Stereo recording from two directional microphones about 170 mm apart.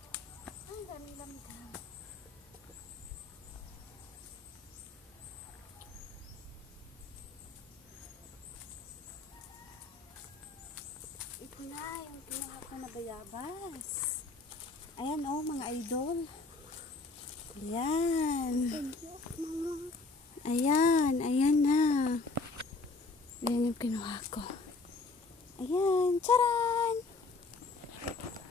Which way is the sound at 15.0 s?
30° left (ahead or behind).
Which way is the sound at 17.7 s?
35° left (ahead or behind).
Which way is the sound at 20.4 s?
45° left (ahead or behind).